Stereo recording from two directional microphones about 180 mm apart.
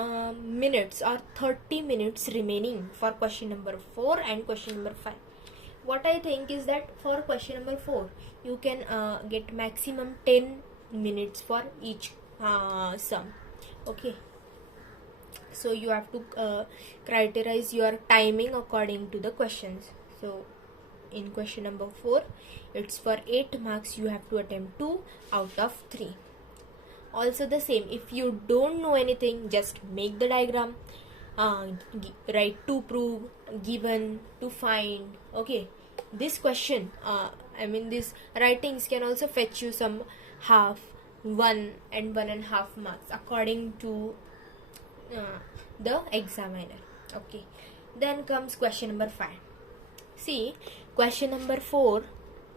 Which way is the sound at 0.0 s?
40° right (ahead or behind).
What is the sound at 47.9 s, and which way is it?
A woman's voice, 45° right (ahead or behind).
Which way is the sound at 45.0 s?
45° right (ahead or behind).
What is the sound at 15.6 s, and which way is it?
A woman's voice, 45° right (ahead or behind).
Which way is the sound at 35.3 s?
40° right (ahead or behind).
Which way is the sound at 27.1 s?
45° right (ahead or behind).